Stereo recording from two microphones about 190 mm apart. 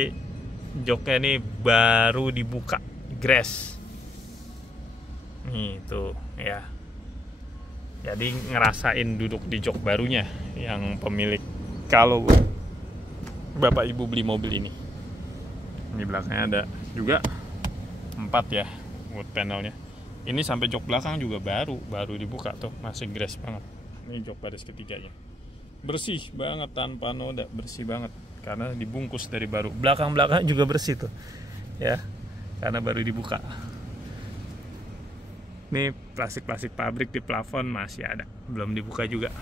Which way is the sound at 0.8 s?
Centre (ahead or behind).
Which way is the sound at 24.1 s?
25° left (ahead or behind).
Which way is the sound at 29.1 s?
10° right (ahead or behind).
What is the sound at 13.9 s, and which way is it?
Speech, 30° right (ahead or behind).